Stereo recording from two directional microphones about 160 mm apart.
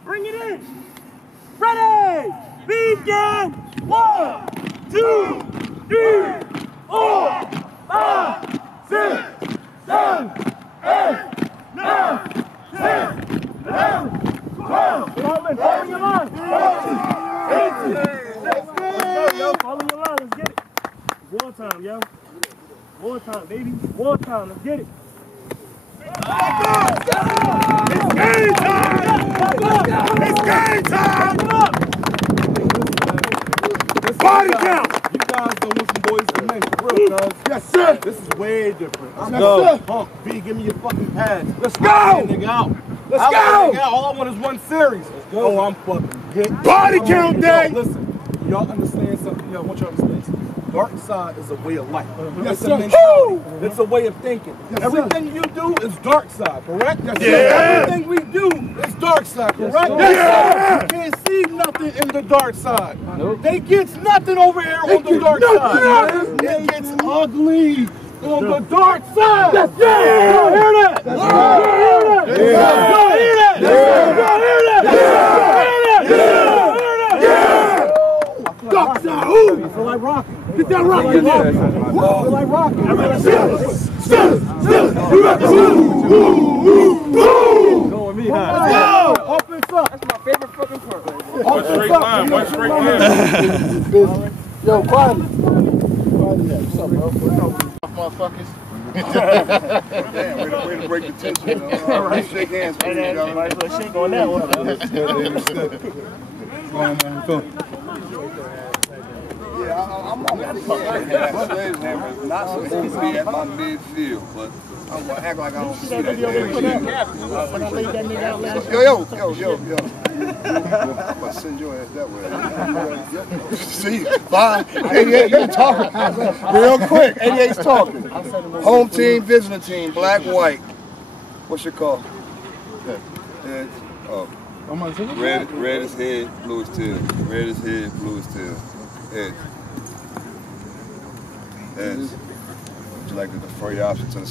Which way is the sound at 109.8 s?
Centre (ahead or behind).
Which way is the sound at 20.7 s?
Centre (ahead or behind).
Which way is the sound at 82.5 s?
Centre (ahead or behind).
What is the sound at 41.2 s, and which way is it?
Speech, centre (ahead or behind).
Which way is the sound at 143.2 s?
5° right (ahead or behind).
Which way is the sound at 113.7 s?
5° right (ahead or behind).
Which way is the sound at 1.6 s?
Centre (ahead or behind).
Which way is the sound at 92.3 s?
10° right (ahead or behind).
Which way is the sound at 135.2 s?
5° right (ahead or behind).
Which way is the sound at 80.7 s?
5° right (ahead or behind).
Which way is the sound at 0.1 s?
Centre (ahead or behind).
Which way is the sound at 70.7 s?
5° right (ahead or behind).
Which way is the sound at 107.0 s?
Centre (ahead or behind).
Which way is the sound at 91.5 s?
10° right (ahead or behind).